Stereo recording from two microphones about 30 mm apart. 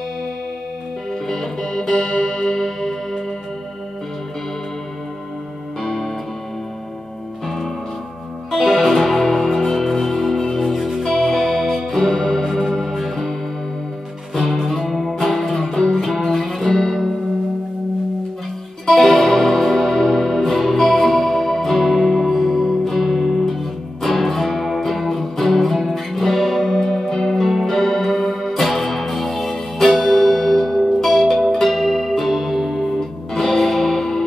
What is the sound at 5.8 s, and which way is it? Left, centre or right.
Music, centre.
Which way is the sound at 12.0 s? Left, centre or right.
Centre.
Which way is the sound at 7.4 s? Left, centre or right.
Centre.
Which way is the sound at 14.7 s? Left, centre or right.
Centre.